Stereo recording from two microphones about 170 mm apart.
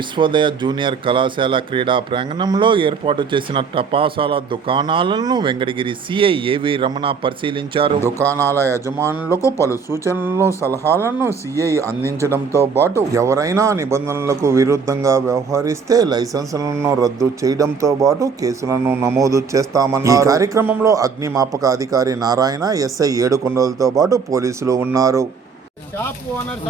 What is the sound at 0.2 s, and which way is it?
Speech, 30° right (ahead or behind).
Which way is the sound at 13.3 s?
20° right (ahead or behind).